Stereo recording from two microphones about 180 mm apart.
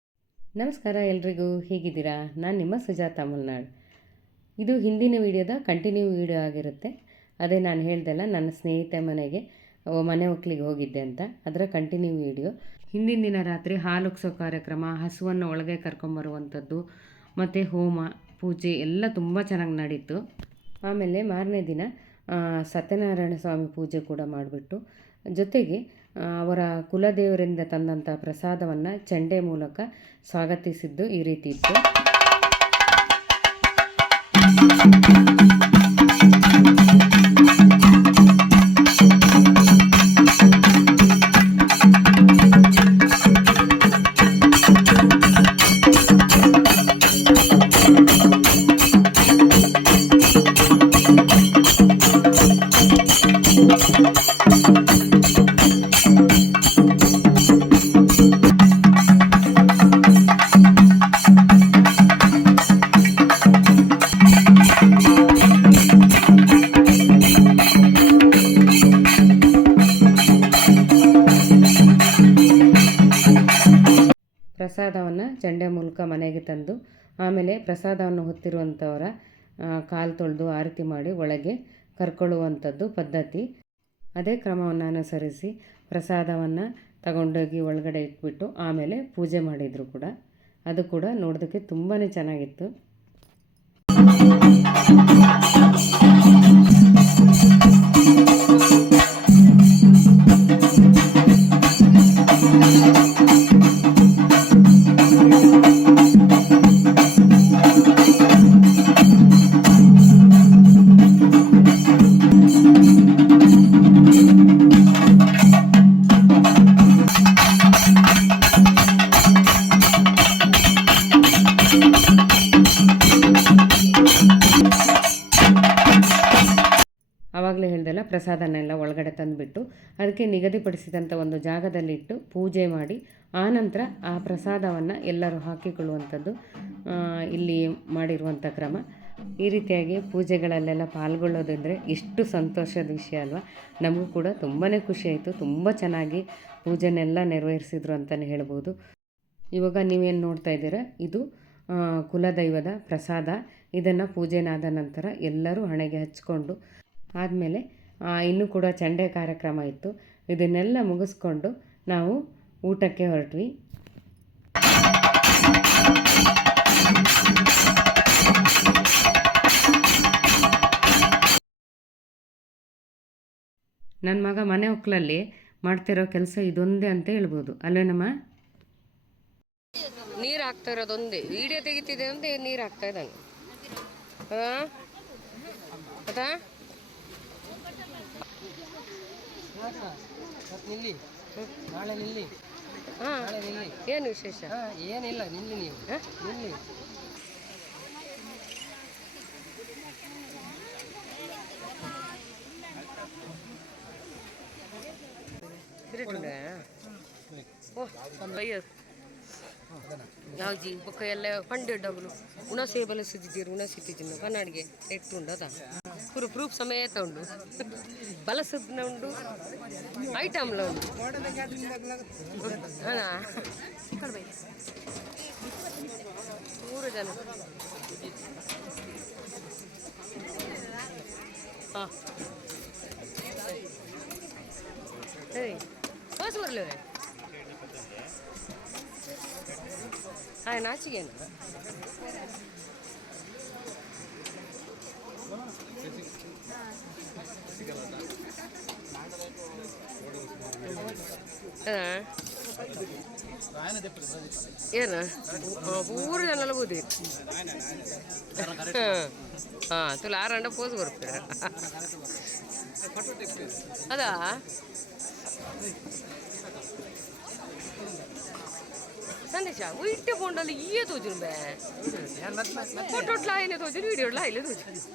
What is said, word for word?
ನಮಸ್ಕಾರ ಎಲ್ರಿಗೂ, ಹೇಗಿದ್ದೀರಾ? ನಾನು ನಿಮ್ಮ ಸುಜಾತ ಮಲ್ನಾಡ್. ಇದು ಹಿಂದಿನ ವಿಡಿಯೋದ ಕಂಟಿನ್ಯೂ ವಿಡಿಯೋ ಆಗಿರುತ್ತೆ. ಅದೇ ನಾನು ಹೇಳ್ದಲ್ಲ, ನನ್ನ ಸ್ನೇಹಿತೆ ಮನೆಗೆ ಮನೆ ಒಕ್ಕಲಿಗೆ ಹೋಗಿದ್ದೆ ಅಂತ, ಅದರ ಕಂಟಿನ್ಯೂ ವಿಡಿಯೋ. ಹಿಂದಿನ ದಿನ ರಾತ್ರಿ ಹಾಲು ಉಕ್ಸೋ ಕಾರ್ಯಕ್ರಮ, ಹಸುವನ್ನು ಒಳಗೆ ಕರ್ಕೊಂಬರುವಂಥದ್ದು ಮತ್ತು ಹೋಮ ಪೂಜೆ ಎಲ್ಲ ತುಂಬ ಚೆನ್ನಾಗಿ ನಡೀತು. ಆಮೇಲೆ ಮಾರನೇ ದಿನ ಸತ್ಯನಾರಾಯಣ ಸ್ವಾಮಿ ಪೂಜೆ ಕೂಡ ಮಾಡಿಬಿಟ್ಟು, ಜೊತೆಗೆ ಅವರ ಕುಲದೇವರಿಂದ ತಂದಂಥ ಪ್ರಸಾದವನ್ನು ಚಂಡೆ ಮೂಲಕ ಸ್ವಾಗತಿಸಿದ್ದು ಈ ರೀತಿ ಇತ್ತು. ಪ್ರಸಾದವನ್ನು ಚಂಡೆ ಮೂಲಕ ಮನೆಗೆ ತಂದು, ಆಮೇಲೆ ಪ್ರಸಾದವನ್ನು ಹೊತ್ತಿರುವಂಥವರ ಕಾಲು ತೊಳೆದು ಆರತಿ ಮಾಡಿ ಒಳಗೆ ಕರ್ಕೊಳ್ಳುವಂಥದ್ದು ಪದ್ಧತಿ. ಅದೇ ಕ್ರಮವನ್ನು ಅನುಸರಿಸಿ ಪ್ರಸಾದವನ್ನು ತಗೊಂಡೋಗಿ ಒಳಗಡೆ ಇಟ್ಬಿಟ್ಟು ಆಮೇಲೆ ಪೂಜೆ ಮಾಡಿದರು ಕೂಡ. ಅದು ಕೂಡ ನೋಡೋದಕ್ಕೆ ತುಂಬಾ ಚೆನ್ನಾಗಿತ್ತು. ಆವಾಗಲೇ ಹೇಳ್ದಲ್ಲ, ಪ್ರಸಾದನೆಲ್ಲ ಒಳಗಡೆ ತಂದುಬಿಟ್ಟು ಅದಕ್ಕೆ ನಿಗದಿಪಡಿಸಿದಂಥ ಒಂದು ಜಾಗದಲ್ಲಿಟ್ಟು ಪೂಜೆ ಮಾಡಿ, ಆನಂತರ ಆ ಪ್ರಸಾದವನ್ನು ಎಲ್ಲರೂ ಹಾಕಿಕೊಳ್ಳುವಂಥದ್ದು ಇಲ್ಲಿ ಮಾಡಿರುವಂಥ ಕ್ರಮ. ಈ ರೀತಿಯಾಗಿ ಪೂಜೆಗಳಲ್ಲೆಲ್ಲ ಪಾಲ್ಗೊಳ್ಳೋದಂದರೆ ಎಷ್ಟು ಸಂತೋಷದ ವಿಷಯ ಅಲ್ವಾ? ನಮಗೂ ಕೂಡ ತುಂಬಾ ಖುಷಿಯಾಯಿತು. ತುಂಬ ಚೆನ್ನಾಗಿ ಪೂಜೆನೆಲ್ಲ ನೆರವೇರಿಸಿದ್ರು ಅಂತಲೇ ಹೇಳ್ಬೋದು. ಇವಾಗ ನೀವೇನು ನೋಡ್ತಾ ಇದ್ದೀರಾ, ಇದು ಕುಲದೈವದ ಪ್ರಸಾದ. ಇದನ್ನು ಪೂಜೆನಾದ ನಂತರ ಎಲ್ಲರೂ ಹಣೆಗೆ ಹಚ್ಕೊಂಡು ಆದಮೇಲೆ ಇನ್ನೂ ಕೂಡ ಚಂಡೆ ಕಾರ್ಯಕ್ರಮ ಇತ್ತು. ಇದನ್ನೆಲ್ಲ ಮುಗಿಸ್ಕೊಂಡು ನಾವು ಊಟಕ್ಕೆ ಹೊರಟ್ವಿ. ನನ್ನ ಮಗ ಮನೆ ಒಕ್ಕಲಲ್ಲಿ ಮಾಡ್ತಿರೋ ಕೆಲಸ ಇದೊಂದೇ ಅಂತ ಹೇಳ್ಬೋದು ಅಲ್ವೇನಮ್ಮ? ನೀರು ಹಾಕ್ತಾ ಇರೋದೊಂದೇ, ವಿಡಿಯೋ ತೆಗಿತಿದೆ ಒಂದೇ ನೀರು ಹಾಕ್ತಾ ಇದ್ದಾನೆ. ಹಾಂ ಅದಾ ನಿಲ್ಲಿ, ನಾಳೆ ನಿಲ್ಲಿ. ಹಾಂ, ಏನು ವಿಶೇಷ? ಏನಿಲ್ಲ, ನಿಲ್ಲಿ ನೀವು ನಿಲ್ಲಿ. ಯಾವ್ದು ಬೊಕ್ಕ ಎಲ್ಲ ಪಂಡೆ ಡಬ್ಲು ಉಣ ಸೇಬಲ ಸಿದ್ದಿದ್ದೀರು, ಉಣ ಸಿತ್ತಿದ್ದೀನಿ ಕನ್ನಡಿಗೆ ಎಟ್ಟು ಉಂಡು ಅದ ಪೂರ ಪ್ರೂಫ್ ಸಮೇತ ಉಂಡು, ಬಲಸದ್ನ ಉಂಡು, ಐಟಮ್ಲ ಉಂಡು. ಮೂರು ಜನ ಹಾಂ ಸರಿ ಬಸ್ ಬರಲಿ ಹಾಂ ನಾಚಿಗೆ ಏನು ಪೂರ ಜನ ಬೂದಿ ಹಾಂ ತುಲ ಆರು ಗಂಟೆ ಪೋಸ್ ಬರ್ತೀರ ಅದಾ ಸಂದೇಶ ಇಟ್ಟೆ ಬೋಂಡಲ್ಲಿ ಈಯೇ ತೋಜು ಬೇ ಫೋಟೋಟ್ಲ ಏನೇ ತೋಜು, ವಿಡಿಯೋಡ್ಲ ಇಲ್ಲೇ ತೋಜು.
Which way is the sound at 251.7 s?
Centre (ahead or behind).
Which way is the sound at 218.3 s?
10° right (ahead or behind).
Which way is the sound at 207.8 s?
Centre (ahead or behind).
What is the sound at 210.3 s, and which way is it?
Speech, 10° left (ahead or behind).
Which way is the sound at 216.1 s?
35° left (ahead or behind).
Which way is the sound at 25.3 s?
20° right (ahead or behind).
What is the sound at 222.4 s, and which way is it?
A woman's voice, 15° left (ahead or behind).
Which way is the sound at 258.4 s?
5° left (ahead or behind).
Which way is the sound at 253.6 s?
25° left (ahead or behind).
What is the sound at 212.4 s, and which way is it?
Speech, 25° left (ahead or behind).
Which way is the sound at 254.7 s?
5° right (ahead or behind).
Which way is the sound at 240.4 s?
10° left (ahead or behind).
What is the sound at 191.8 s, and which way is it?
Speech, 20° right (ahead or behind).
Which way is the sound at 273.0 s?
Centre (ahead or behind).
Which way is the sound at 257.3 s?
50° left (ahead or behind).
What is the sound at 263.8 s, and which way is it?
Speech, centre (ahead or behind).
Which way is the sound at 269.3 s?
Centre (ahead or behind).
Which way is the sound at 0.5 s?
15° right (ahead or behind).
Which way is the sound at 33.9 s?
Centre (ahead or behind).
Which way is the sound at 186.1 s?
5° right (ahead or behind).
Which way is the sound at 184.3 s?
Centre (ahead or behind).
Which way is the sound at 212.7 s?
40° left (ahead or behind).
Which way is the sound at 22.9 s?
15° right (ahead or behind).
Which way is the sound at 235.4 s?
Centre (ahead or behind).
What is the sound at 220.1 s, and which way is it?
Speech, centre (ahead or behind).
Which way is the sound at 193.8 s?
5° right (ahead or behind).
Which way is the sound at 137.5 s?
10° right (ahead or behind).